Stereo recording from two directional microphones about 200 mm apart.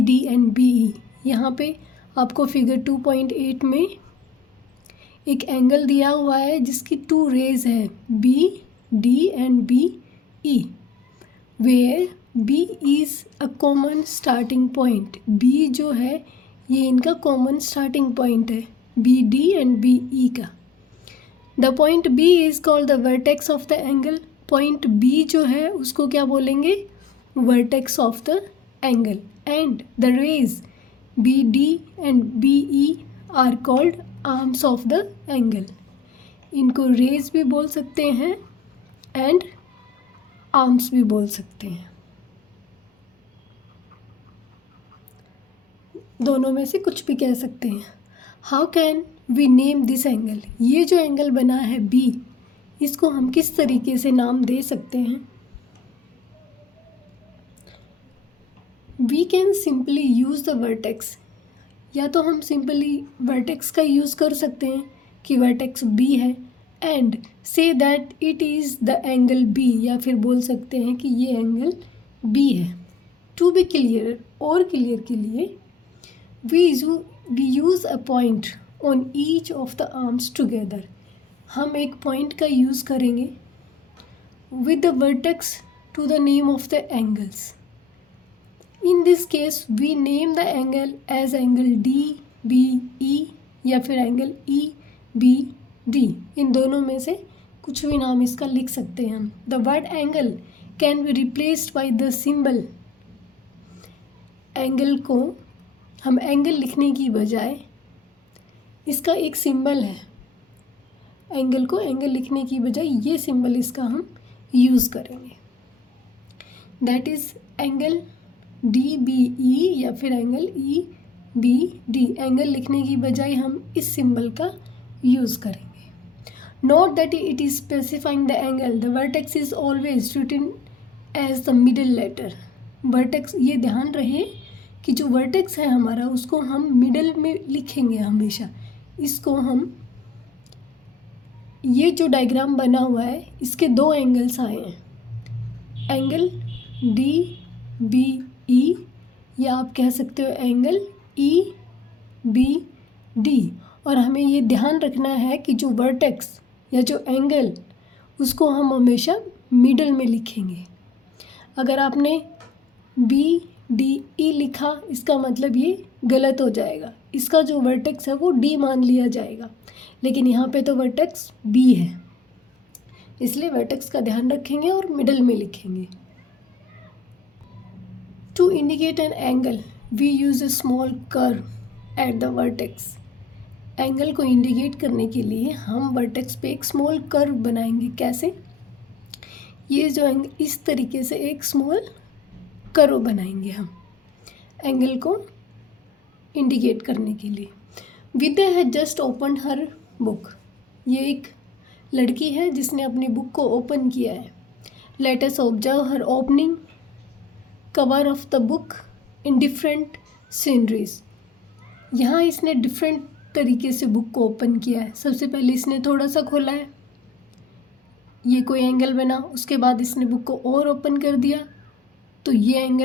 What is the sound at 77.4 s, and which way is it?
A woman's voice, 40° left (ahead or behind).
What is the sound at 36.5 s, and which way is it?
A woman's voice, 45° left (ahead or behind).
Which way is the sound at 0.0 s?
45° left (ahead or behind).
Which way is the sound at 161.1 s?
30° left (ahead or behind).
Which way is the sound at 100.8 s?
40° left (ahead or behind).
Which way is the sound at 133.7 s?
45° left (ahead or behind).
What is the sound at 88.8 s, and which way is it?
A woman's voice, 40° left (ahead or behind).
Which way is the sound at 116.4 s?
45° left (ahead or behind).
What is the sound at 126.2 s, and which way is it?
A woman's voice, 45° left (ahead or behind).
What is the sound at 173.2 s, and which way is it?
A woman's voice, 40° left (ahead or behind).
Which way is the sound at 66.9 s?
40° left (ahead or behind).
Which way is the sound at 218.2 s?
50° left (ahead or behind).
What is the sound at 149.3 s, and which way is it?
A woman's voice, 35° left (ahead or behind).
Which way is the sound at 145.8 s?
35° left (ahead or behind).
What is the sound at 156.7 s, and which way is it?
A woman's voice, 35° left (ahead or behind).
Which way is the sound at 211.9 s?
45° left (ahead or behind).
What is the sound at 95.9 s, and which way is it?
A woman's voice, 45° left (ahead or behind).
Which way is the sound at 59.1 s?
30° left (ahead or behind).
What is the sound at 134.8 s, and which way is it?
A woman's voice, 50° left (ahead or behind).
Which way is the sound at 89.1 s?
45° left (ahead or behind).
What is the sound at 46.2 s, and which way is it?
A woman's voice, 30° left (ahead or behind).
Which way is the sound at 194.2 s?
40° left (ahead or behind).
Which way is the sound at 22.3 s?
45° left (ahead or behind).